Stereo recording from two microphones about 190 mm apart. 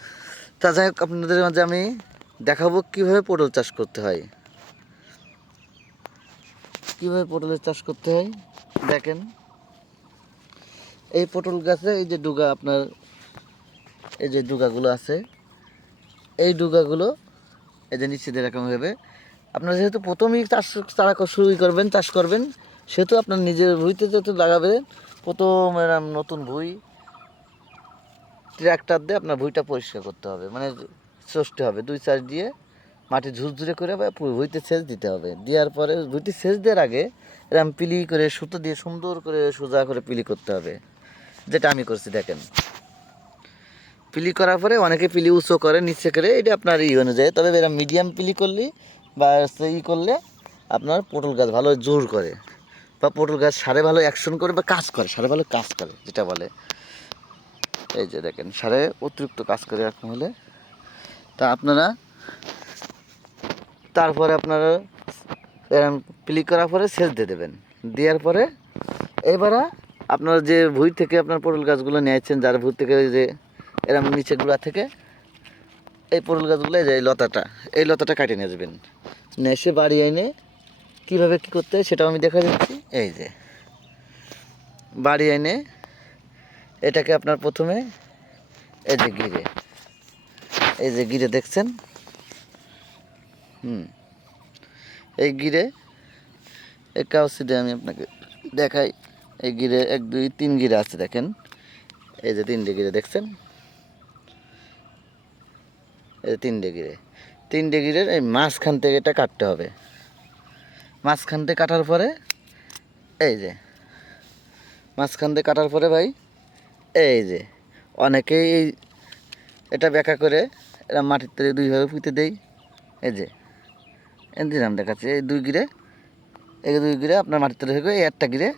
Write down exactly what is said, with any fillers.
তা যাই হোক, আপনাদের মাঝে আমি দেখাবো কীভাবে পটল চাষ করতে হয়। কীভাবে পটলের চাষ করতে হয় দেখেন। এই পটল গাছে এই যে ডুগা, আপনার এই যে ডুগাগুলো আছে, এই ডুগাগুলো এই যে নিচে এরকম হবে। আপনারা যেহেতু প্রথমেই চাষ চারা শুরু করবেন, চাষ করবেন, সেহেতু আপনার নিজের ভুঁইতে যেহেতু লাগাবেন, প্রথম নতুন ভুঁই ট্র্যাক্টর দিয়ে আপনার ভুঁইটা পরিষ্কার করতে হবে, মানে চষতে হবে, দুই চাষ দিয়ে মাটি ঝুরঝুরে করে ভুঁইতে সেচ দিতে হবে। দেওয়ার পরে ভুঁইতে সেচ দেওয়ার আগে এরকম পিলি করে সুতো দিয়ে সুন্দর করে সোজা করে পিলি করতে হবে, যেটা আমি করছি দেখেন। পিলি করার পরে অনেকে পিলি উঁচু করে নিচে করে, এটা আপনার ই অনুযায়ী, তবে এরকম মিডিয়াম পিলি করলে বা ই করলে আপনার পটল গাছ ভালো জোর করে, বা পটল গাছ সারে ভালো অ্যাকশন করে বা কাজ করে, সারে ভালো কাজ করে যেটা বলে। এই যে দেখেন সারে অতিরিক্ত কাজ করে এরকম হলে, তা আপনারা তারপরে আপনারা এরকম পিলি করার পরে সেচ দিয়ে দেবেন। দেওয়ার পরে এবারে আপনারা যে ভুঁই থেকে আপনার পটল গাছগুলো নিয়েছেন, যার ভুঁই থেকে যে এরকম নিচেগুলো থেকে এই পটল গাছগুলো, এই যে এই লতাটা, এই লতাটা কাটিয়ে নিয়ে যাবেন, নিয়ে এসে বাড়ি এনে কীভাবে কী করতে হয় সেটাও আমি দেখা দিচ্ছি। এই যে বাড়ি এনে এটাকে আপনার প্রথমে এই যে গিরে, এই যে গিরে দেখছেন, হুম এই গিরে এই কাউসিডে আমি আপনাকে দেখাই। এই গিরে এক দুই তিন গিরে আছে দেখেন, এই যে তিনটে গিরে দেখছেন, এই তিনটে গিরে, তিনটে গিরের এই মাঝখান থেকে এটা কাটতে হবে। মাঝখান থেকে কাটার পরে এই যে মাঝখান থেকে কাটার পরে ভাই এই যে অনেকেই এই এটা ব্যাকা করে এরা মাটির তলে দুইভাবে পুঁতে দেই। এই যে এদিন আমি দেখাচ্ছি, এই দুই গিরে, এই দুই গিরে আপনার মাটির তলে হয়ে, এই একটা গিরে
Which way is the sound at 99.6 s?
Centre (ahead or behind).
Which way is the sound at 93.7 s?
Centre (ahead or behind).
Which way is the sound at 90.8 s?
Centre (ahead or behind).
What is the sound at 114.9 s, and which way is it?
Speech, 5° right (ahead or behind).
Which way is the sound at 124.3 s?
5° left (ahead or behind).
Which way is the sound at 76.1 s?
Centre (ahead or behind).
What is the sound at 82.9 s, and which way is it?
Speech, centre (ahead or behind).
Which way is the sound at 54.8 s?
40° left (ahead or behind).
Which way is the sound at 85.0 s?
5° left (ahead or behind).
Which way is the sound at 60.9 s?
20° left (ahead or behind).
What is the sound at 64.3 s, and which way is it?
Speech, centre (ahead or behind).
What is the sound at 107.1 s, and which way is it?
Speech, centre (ahead or behind).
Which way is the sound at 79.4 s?
35° left (ahead or behind).